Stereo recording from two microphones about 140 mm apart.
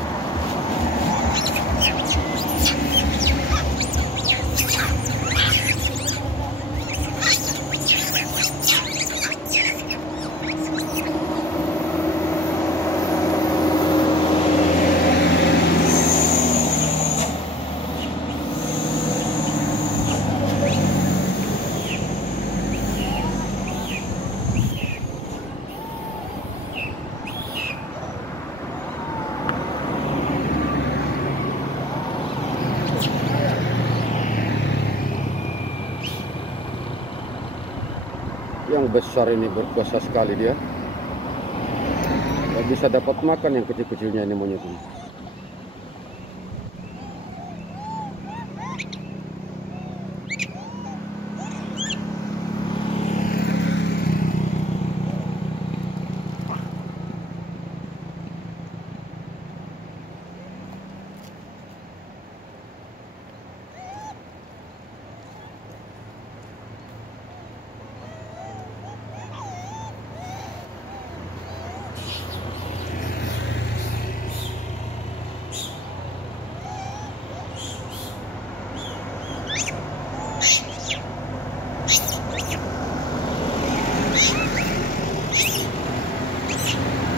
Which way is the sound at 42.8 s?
60° right (ahead or behind).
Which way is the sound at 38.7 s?
60° right (ahead or behind).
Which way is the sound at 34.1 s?
65° left (ahead or behind).